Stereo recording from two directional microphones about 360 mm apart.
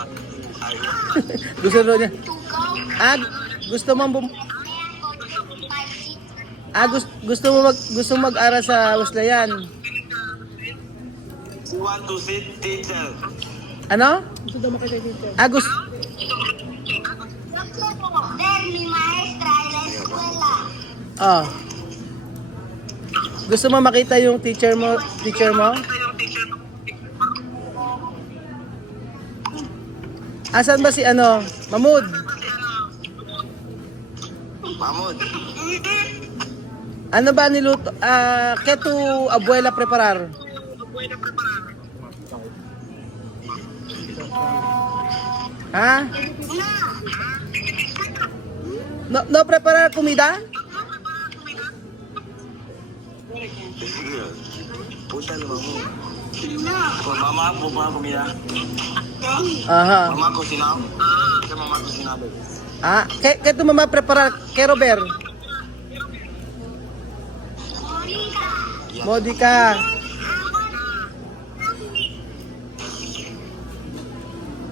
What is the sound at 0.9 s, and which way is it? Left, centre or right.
A man's voice, centre.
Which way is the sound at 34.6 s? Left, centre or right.
Centre.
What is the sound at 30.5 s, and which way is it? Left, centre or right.
Speech, centre.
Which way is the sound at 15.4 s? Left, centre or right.
Centre.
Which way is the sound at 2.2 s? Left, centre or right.
Left.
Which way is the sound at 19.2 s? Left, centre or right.
Left.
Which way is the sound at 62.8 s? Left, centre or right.
Centre.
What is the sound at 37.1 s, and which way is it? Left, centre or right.
Speech, centre.